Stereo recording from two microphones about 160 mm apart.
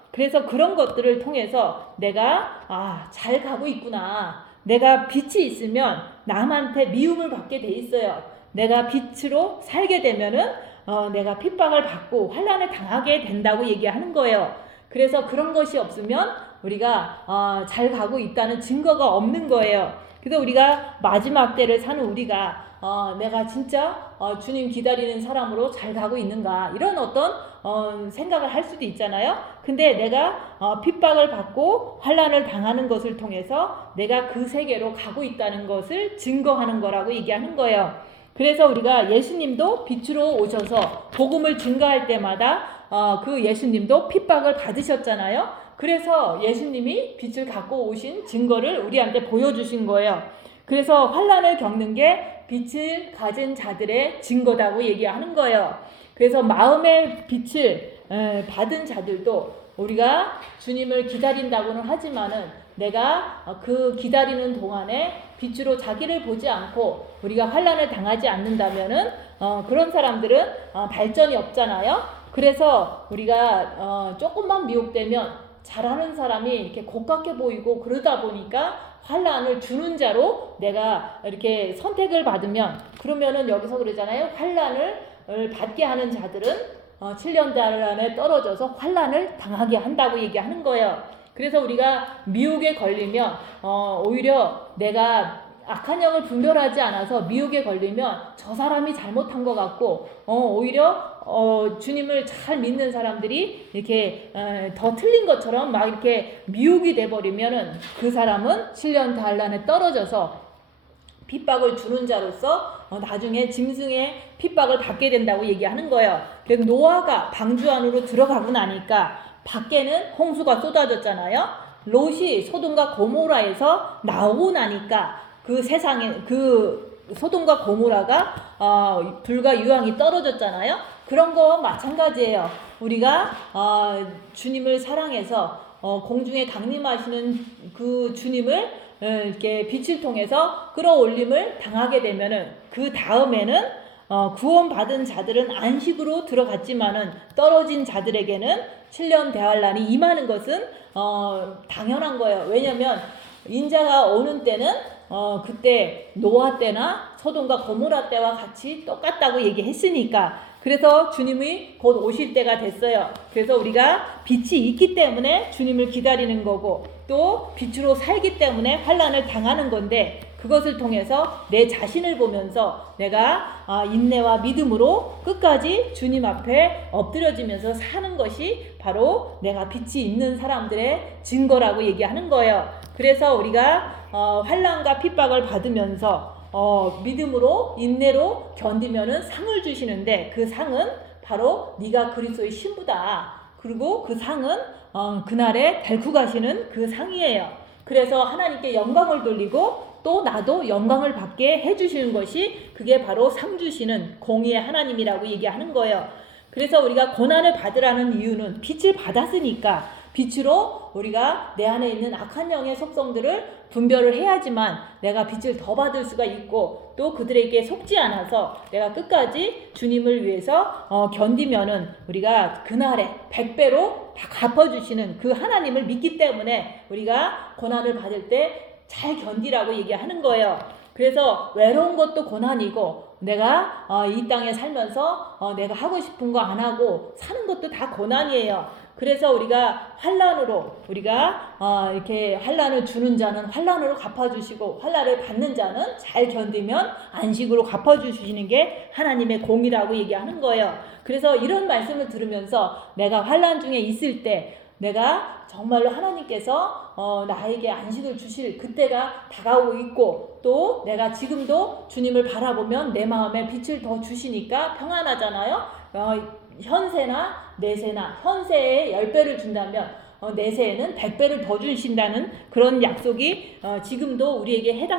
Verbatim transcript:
그래서 그런 것들을 통해서 내가 아, 잘 가고 있구나. 내가 빛이 있으면 남한테 미움을 받게 돼 있어요. 내가 빛으로 살게 되면은 어, 내가 핍박을 받고 환난을 당하게 된다고 얘기하는 거예요. 그래서 그런 것이 없으면 우리가 어, 잘 가고 있다는 증거가 없는 거예요. 그래서 우리가 마지막 때를 사는 우리가 어, 내가 진짜 어, 주님 기다리는 사람으로 잘 가고 있는가 이런 어떤 어, 생각을 할 수도 있잖아요. 근데 내가 어, 핍박을 받고 환난을 당하는 것을 통해서 내가 그 세계로 가고 있다는 것을 증거하는 거라고 얘기하는 거예요. 그래서 우리가 예수님도 빛으로 오셔서 복음을 증거할 때마다 어, 그 예수님도 핍박을 받으셨잖아요. 그래서 예수님이 빛을 갖고 오신 증거를 우리한테 보여주신 거예요. 그래서 환난을 겪는 게 빛을 가진 자들의 증거다고 얘기하는 거예요. 그래서 마음의 빛을 받은 자들도 우리가 주님을 기다린다고는 하지만은 내가 그 기다리는 동안에 빛으로 자기를 보지 않고 우리가 환난을 당하지 않는다면은 어, 그런 사람들은 어, 발전이 없잖아요. 그래서 우리가 어, 조금만 미혹되면 잘하는 사람이 이렇게 고깝게 보이고 그러다 보니까 환난을 주는 자로 내가 이렇게 선택을 받으면 그러면은 여기서 그러잖아요. 환난을 받게 하는 자들은 어, 칠 년 안에 떨어져서 환난을 당하게 한다고 얘기하는 거예요. 그래서 우리가 미혹에 걸리면 어, 오히려 내가 악한 영을 분별하지 않아서 미혹에 걸리면 저 사람이 잘못한 것 같고 어, 오히려 어, 주님을 잘 믿는 사람들이 이렇게 에, 더 틀린 것처럼 막 이렇게 미혹이 돼버리면은 그 사람은 칠 년 단란에 떨어져서 핍박을 주는 자로서 어, 나중에 짐승의 핍박을 받게 된다고 얘기하는 거예요. 그래서 노아가 방주 안으로 들어가고 나니까 밖에는 홍수가 쏟아졌잖아요. 롯이 소돔과 고모라에서 나오고 나니까 그 세상에 그 소돔과 고모라가 어, 불과 유황이 떨어졌잖아요. 그런 거 마찬가지예요. 우리가 어, 주님을 사랑해서 어, 공중에 강림하시는 그 주님을 어, 이렇게 빛을 통해서 끌어올림을 당하게 되면은 그 다음에는 어, 구원받은 자들은 안식으로 들어갔지만은 떨어진 자들에게는 칠 년 대환란이 임하는 것은 어, 당연한 거예요. 왜냐하면 인자가 오는 때는 어, 그때 노아 때나 소돔과 고모라 때와 같이 똑같다고 얘기했으니까. 그래서 주님이 곧 오실 때가 됐어요. 그래서 우리가 빛이 있기 때문에 주님을 기다리는 거고 또 빛으로 살기 때문에 환난을 당하는 건데 그것을 통해서 내 자신을 보면서 내가 인내와 믿음으로 끝까지 주님 앞에 엎드려지면서 사는 것이 바로 내가 빛이 있는 사람들의 증거라고 얘기하는 거예요. 그래서 우리가 환난과 핍박을 받으면서 어, 믿음으로 인내로 견디면은 상을 주시는데 그 상은 바로 네가 그리스도의 신부다. 그리고 그 상은 어, 그날에 데리고 가시는 그 상이에요. 그래서 하나님께 영광을 돌리고 또 나도 영광을 받게 해주시는 것이 그게 바로 상 주시는 공의의 하나님이라고 얘기하는 거예요. 그래서 우리가 고난을 받으라는 이유는 빛을 받았으니까 빛으로 우리가 내 안에 있는 악한 영의 속성들을 분별을 해야지만 내가 빛을 더 받을 수가 있고 또 그들에게 속지 않아서 내가 끝까지 주님을 위해서 어, 견디면은 우리가 그날에 백 배로 다 갚아주시는 그 하나님을 믿기 때문에 우리가 고난을 받을 때 잘 견디라고 얘기하는 거예요. 그래서 외로운 것도 고난이고 내가 어, 이 땅에 살면서 어, 내가 하고 싶은 거 안 하고 사는 것도 다 고난이에요. 그래서 우리가 환난으로 우리가 어, 이렇게 환난을 주는 자는 환난으로 갚아주시고 환난을 받는 자는 잘 견디면 안식으로 갚아주시는 게 하나님의 공이라고 얘기하는 거예요. 그래서 이런 말씀을 들으면서 내가 환난 중에 있을 때 내가 정말로 하나님께서 어, 나에게 안식을 주실 그때가 다가오고 있고 또 내가 지금도 주님을 바라보면 내 마음에 빛을 더 주시니까 평안하잖아요. 어, 현세나 내세나 현세에 열 배를 준다면 어, 내세에는 백 배를 더 주신다는 그런 약속이 어, 지금도 우리에게 해당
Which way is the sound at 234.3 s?
40° right (ahead or behind).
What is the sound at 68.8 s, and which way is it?
A woman's voice, 30° right (ahead or behind).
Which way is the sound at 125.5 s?
40° right (ahead or behind).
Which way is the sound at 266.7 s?
25° right (ahead or behind).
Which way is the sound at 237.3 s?
40° right (ahead or behind).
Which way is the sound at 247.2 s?
30° right (ahead or behind).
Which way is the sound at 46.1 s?
30° right (ahead or behind).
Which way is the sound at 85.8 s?
35° right (ahead or behind).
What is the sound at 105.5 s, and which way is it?
A woman's voice, 25° right (ahead or behind).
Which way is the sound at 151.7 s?
30° right (ahead or behind).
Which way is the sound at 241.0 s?
40° right (ahead or behind).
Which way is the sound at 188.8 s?
20° right (ahead or behind).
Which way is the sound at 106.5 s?
40° right (ahead or behind).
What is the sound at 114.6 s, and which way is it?
A man's voice, 30° right (ahead or behind).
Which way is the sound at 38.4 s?
30° right (ahead or behind).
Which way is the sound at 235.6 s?
35° right (ahead or behind).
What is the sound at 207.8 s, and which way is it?
A woman's voice, 25° right (ahead or behind).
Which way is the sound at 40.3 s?
35° right (ahead or behind).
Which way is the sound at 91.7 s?
35° right (ahead or behind).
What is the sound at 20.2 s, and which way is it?
Speech, 35° right (ahead or behind).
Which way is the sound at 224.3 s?
30° right (ahead or behind).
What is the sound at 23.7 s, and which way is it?
A woman's voice, 20° right (ahead or behind).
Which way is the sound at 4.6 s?
35° right (ahead or behind).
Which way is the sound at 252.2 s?
25° right (ahead or behind).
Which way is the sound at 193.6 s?
35° right (ahead or behind).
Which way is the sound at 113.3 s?
35° right (ahead or behind).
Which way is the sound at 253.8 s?
30° right (ahead or behind).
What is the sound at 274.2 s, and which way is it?
Speech, 25° right (ahead or behind).